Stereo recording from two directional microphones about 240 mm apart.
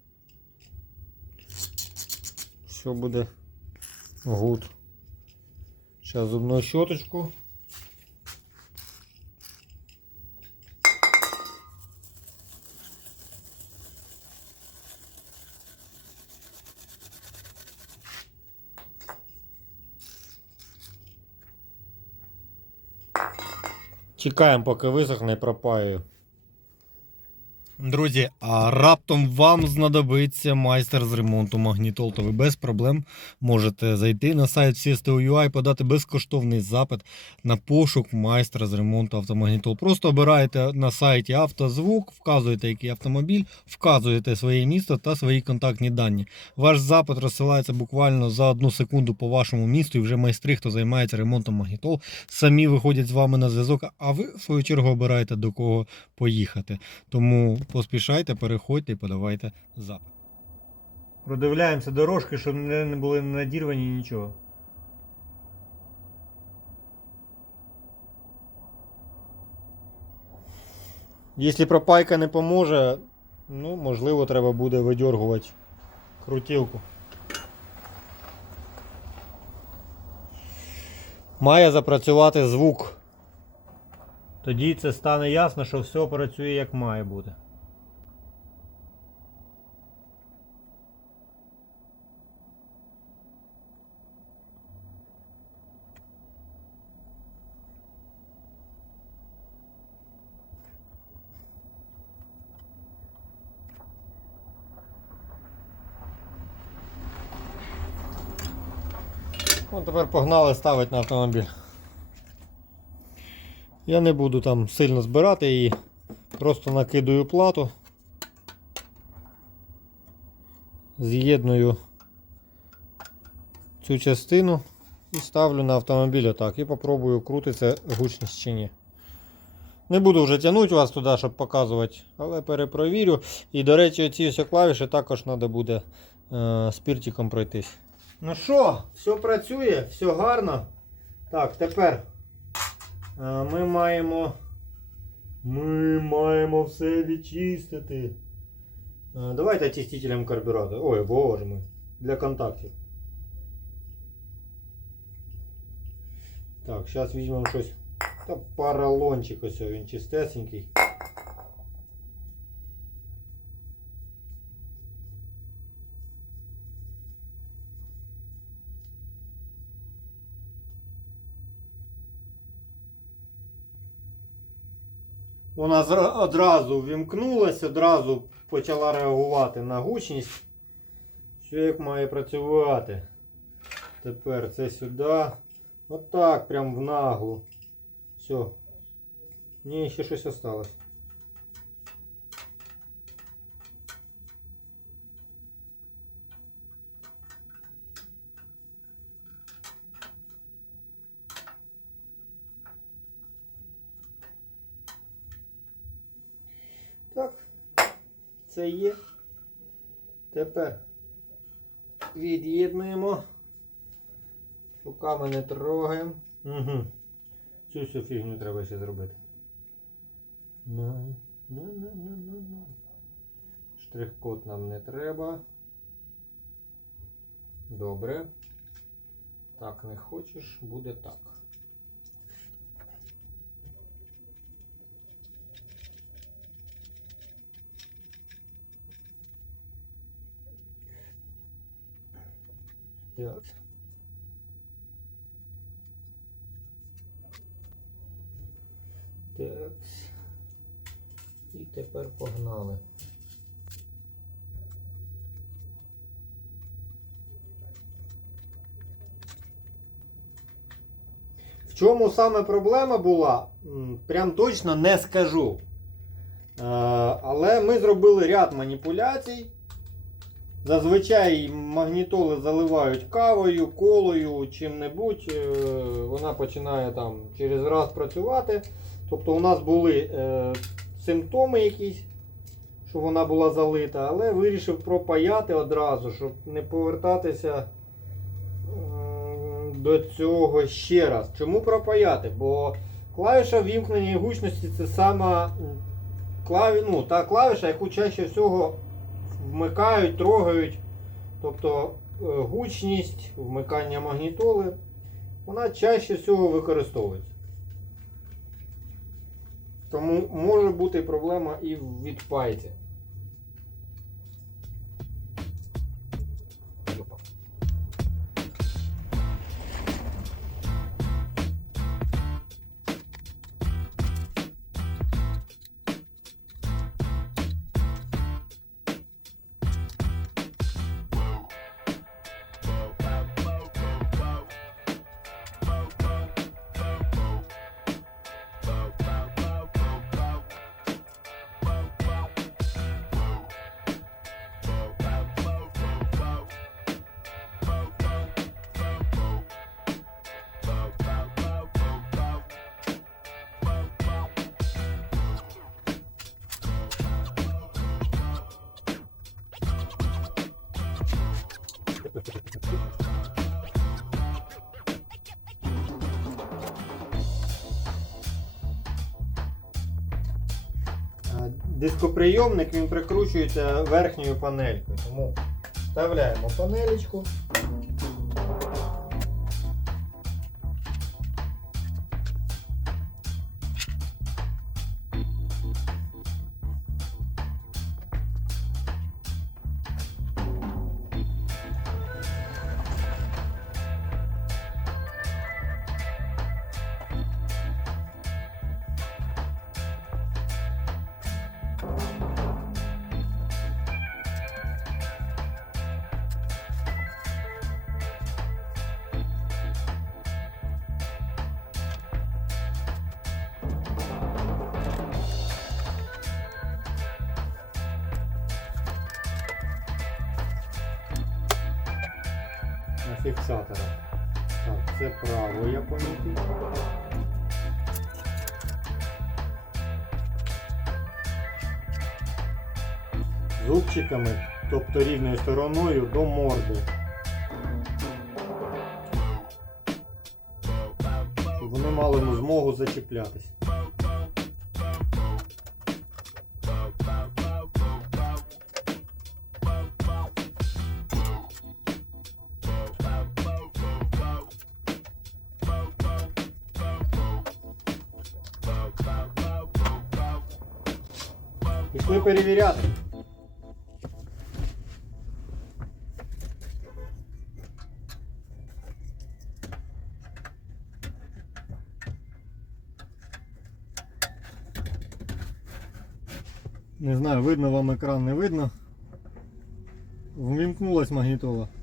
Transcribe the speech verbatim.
Все буде гуд. Зараз зубну щоточку. Чекаємо, поки висохне, і пропаюю. Друзі, а раптом вам знадобиться майстер з ремонту магнітол, то ви без проблем можете зайти на сайт сі ес те точка ю а і подати безкоштовний запит на пошук майстра з ремонту автомагнітол. Просто обираєте на сайті автозвук, вказуєте, який автомобіль, вказуєте своє місто та свої контактні дані. Ваш запит розсилається буквально за одну секунду по вашому місту, і вже майстри, хто займається ремонтом магнітол, самі виходять з вами на зв'язок, а ви в свою чергу обираєте, до кого поїхати. Тому поспішайте, переходьте і подавайте запит. Продивляємося дорожки, щоб не були надірвані нічого. Якщо пропайка не поможе, ну, можливо, треба буде видергувати крутілку. Має запрацювати звук. Тоді це стане ясно, що все працює як має бути. От тепер погнали ставити на автомобіль. Я не буду там сильно збирати її, просто накидаю плату, з'єдную цю частину і ставлю на автомобіль отак. І попробую, крутиться гучність чи ні. Не буду вже тягнути вас туди, щоб показувати, але перепровірю. І, до речі, ці ось клавіші також треба буде е, спіртиком пройтись. Ну що, все працює, все гарно. Так, тепер е, ми маємо ми маємо все відчистити. Е, давайте очистителем карбюратора. Ой, боже мой, для контактів. Так, зараз візьмемо щось. Та поролончик ось, він чистесенький. Вона одразу вімкнулася, одразу почала реагувати на гучність. Що як має працювати. Тепер це сюди. Отак, прям в наглу. Все. Ні, ще щось осталось. Так, це є. Тепер від'єднуємо. Руками не трогаємо. Угу. Цю всю фігню треба ще зробити. На, на, на, на, на, на. Штрих-код нам не треба. Добре. Так не хочеш, буде так. Yok. Так. І тепер погнали. В чому саме проблема була, прям точно не скажу. Але ми зробили ряд маніпуляцій. Зазвичай магнітоли заливають кавою, колою, чим-небудь. Вона починає там через раз працювати. Тобто у нас були е, симптоми якісь, що вона була залита, але вирішив пропаяти одразу, щоб не повертатися е, до цього ще раз. Чому пропаяти? Бо клавіша вімкнення і гучності це сама клаві, ну, та клавіша, яку чаще всього вмикають, трогають. Тобто е, гучність, вмикання магнітоли, вона чаще всього використовується. Тому може бути проблема і в відпайці. Дископрийомник, він прикручується верхньою панелькою, тому вставляємо панелечку. Фіксатора. Так, це право я помітив. Зубчиками, тобто рівною стороною до морди. Щоб вони мали змогу зачіплятись. Пішли перевіряти. Не знаю, видно вам екран, не видно. Ввімкнулась магнітола.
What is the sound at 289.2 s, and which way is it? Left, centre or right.
Speech, centre.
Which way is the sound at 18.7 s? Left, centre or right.
Centre.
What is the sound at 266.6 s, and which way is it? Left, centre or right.
Speech, centre.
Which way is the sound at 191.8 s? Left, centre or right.
Centre.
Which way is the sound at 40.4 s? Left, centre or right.
Centre.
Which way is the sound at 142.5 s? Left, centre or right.
Centre.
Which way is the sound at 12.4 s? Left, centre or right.
Centre.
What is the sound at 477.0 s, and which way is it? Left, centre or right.
Speech, left.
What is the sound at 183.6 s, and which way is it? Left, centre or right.
Cutlery, centre.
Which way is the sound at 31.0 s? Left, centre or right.
Centre.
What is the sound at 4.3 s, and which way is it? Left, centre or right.
Speech, centre.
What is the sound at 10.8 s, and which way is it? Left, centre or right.
Glass, centre.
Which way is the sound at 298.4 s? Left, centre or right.
Centre.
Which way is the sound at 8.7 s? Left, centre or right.
Centre.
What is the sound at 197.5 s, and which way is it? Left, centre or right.
Tick-tock, centre.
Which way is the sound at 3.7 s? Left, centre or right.
Centre.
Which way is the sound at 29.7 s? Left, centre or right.
Right.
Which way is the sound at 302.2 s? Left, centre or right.
Centre.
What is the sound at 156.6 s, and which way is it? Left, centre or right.
Speech, centre.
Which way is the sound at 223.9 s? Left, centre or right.
Centre.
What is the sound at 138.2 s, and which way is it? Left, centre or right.
Speech, centre.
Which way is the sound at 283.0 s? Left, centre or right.
Centre.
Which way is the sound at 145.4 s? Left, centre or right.
Centre.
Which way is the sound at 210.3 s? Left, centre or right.
Centre.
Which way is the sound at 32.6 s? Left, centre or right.
Right.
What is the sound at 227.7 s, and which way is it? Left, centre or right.
Speech, centre.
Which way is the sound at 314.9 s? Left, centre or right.
Centre.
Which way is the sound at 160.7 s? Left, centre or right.
Centre.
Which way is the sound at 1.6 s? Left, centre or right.
Centre.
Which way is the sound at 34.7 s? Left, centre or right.
Centre.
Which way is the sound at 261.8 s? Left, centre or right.
Centre.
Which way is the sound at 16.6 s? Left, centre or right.
Centre.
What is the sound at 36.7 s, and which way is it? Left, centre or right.
Speech, centre.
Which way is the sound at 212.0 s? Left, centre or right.
Centre.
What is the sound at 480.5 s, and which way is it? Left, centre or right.
Speech, left.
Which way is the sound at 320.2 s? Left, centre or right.
Centre.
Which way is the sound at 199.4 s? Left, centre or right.
Centre.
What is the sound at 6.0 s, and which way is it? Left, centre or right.
Speech, centre.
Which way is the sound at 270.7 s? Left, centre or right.
Centre.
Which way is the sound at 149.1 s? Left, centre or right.
Centre.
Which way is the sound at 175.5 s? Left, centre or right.
Centre.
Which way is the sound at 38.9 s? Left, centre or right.
Right.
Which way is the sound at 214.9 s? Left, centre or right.
Centre.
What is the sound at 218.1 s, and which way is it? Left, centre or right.
Speech, centre.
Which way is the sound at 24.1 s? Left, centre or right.
Right.